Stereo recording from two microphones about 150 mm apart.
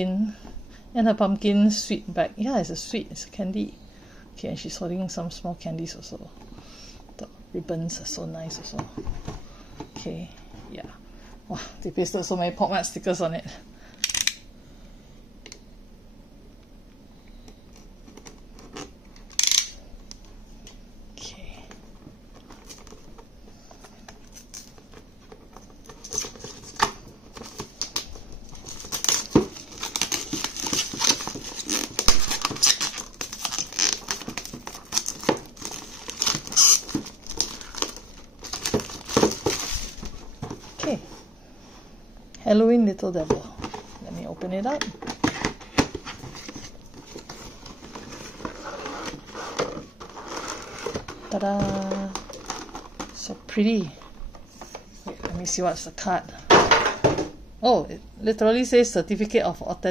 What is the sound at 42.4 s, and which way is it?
Speech, 5° left (ahead or behind).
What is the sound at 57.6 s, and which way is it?
Speech, 5° left (ahead or behind).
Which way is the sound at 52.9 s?
5° right (ahead or behind).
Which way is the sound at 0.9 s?
5° left (ahead or behind).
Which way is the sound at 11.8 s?
25° left (ahead or behind).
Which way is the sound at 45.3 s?
Centre (ahead or behind).